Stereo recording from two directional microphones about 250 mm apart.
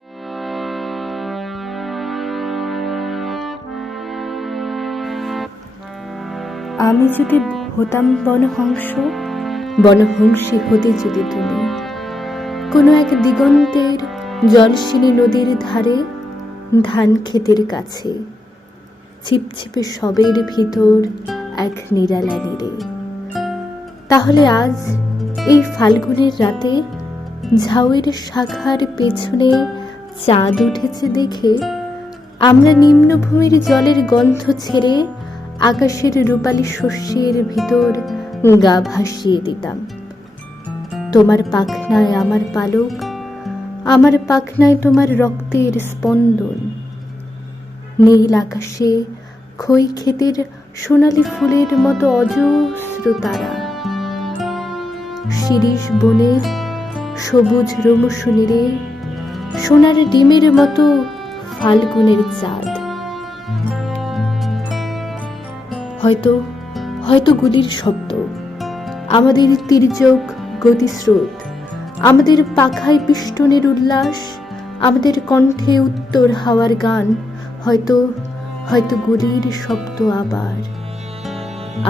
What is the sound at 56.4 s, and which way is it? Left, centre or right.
Music, centre.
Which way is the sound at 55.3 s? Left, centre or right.
Centre.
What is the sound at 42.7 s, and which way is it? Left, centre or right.
Music, centre.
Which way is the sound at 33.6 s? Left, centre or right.
Centre.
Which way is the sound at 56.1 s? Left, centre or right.
Centre.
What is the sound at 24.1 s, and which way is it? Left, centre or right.
A woman's voice, centre.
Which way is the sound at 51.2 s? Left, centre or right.
Centre.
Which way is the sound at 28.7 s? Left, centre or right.
Centre.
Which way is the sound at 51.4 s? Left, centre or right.
Centre.